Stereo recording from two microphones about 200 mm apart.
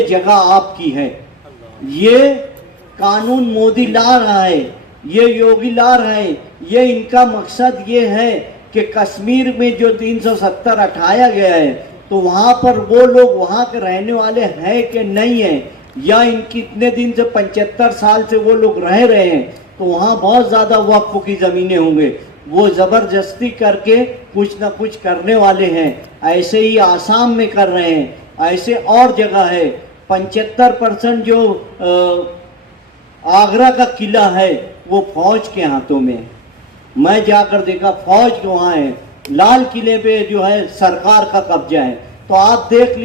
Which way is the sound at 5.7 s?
45° left (ahead or behind).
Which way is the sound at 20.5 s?
40° left (ahead or behind).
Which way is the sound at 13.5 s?
45° left (ahead or behind).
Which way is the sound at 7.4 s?
45° left (ahead or behind).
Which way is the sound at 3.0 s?
45° left (ahead or behind).